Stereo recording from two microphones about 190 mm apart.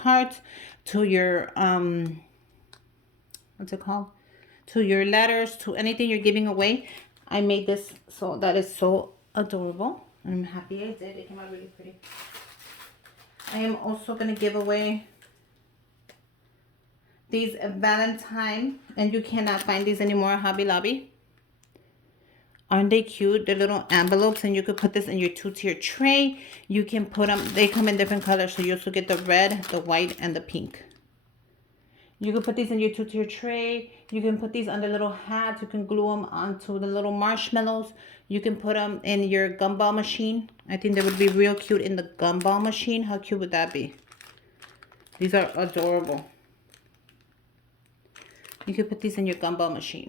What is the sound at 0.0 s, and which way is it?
Speech, 35° left (ahead or behind).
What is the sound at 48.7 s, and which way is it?
Speech, 50° left (ahead or behind).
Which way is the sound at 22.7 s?
35° left (ahead or behind).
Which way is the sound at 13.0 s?
80° left.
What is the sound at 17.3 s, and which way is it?
A woman's voice, 55° left (ahead or behind).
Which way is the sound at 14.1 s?
60° left (ahead or behind).